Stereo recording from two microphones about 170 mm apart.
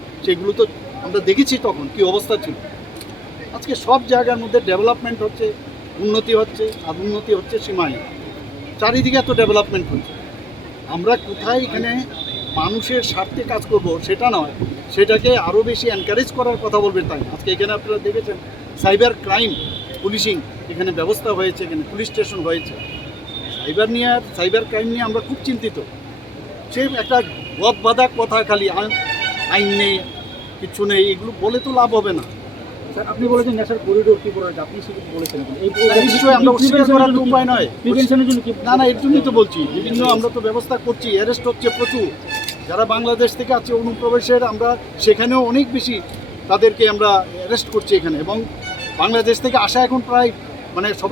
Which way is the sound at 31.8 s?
25° left (ahead or behind).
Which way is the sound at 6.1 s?
30° left (ahead or behind).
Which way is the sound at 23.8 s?
30° left (ahead or behind).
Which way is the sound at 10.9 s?
30° left (ahead or behind).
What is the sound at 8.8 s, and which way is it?
Speech, 30° left (ahead or behind).